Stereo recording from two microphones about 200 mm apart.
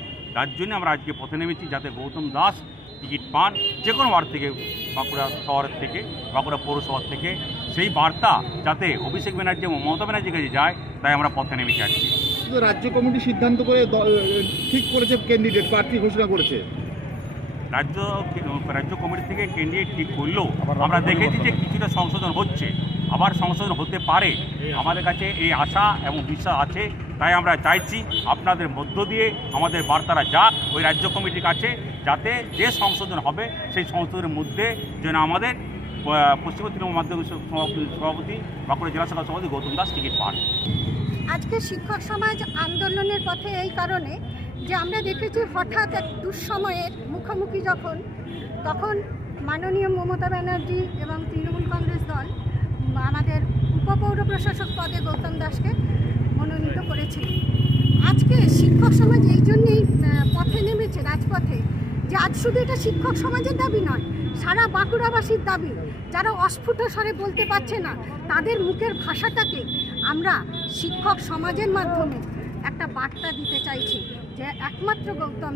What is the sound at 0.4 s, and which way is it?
A man's voice, 5° right (ahead or behind).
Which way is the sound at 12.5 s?
60° right (ahead or behind).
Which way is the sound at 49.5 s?
5° right (ahead or behind).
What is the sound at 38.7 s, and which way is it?
Speech, 5° right (ahead or behind).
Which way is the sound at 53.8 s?
Centre (ahead or behind).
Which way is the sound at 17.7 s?
5° right (ahead or behind).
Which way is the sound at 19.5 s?
10° right (ahead or behind).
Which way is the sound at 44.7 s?
5° right (ahead or behind).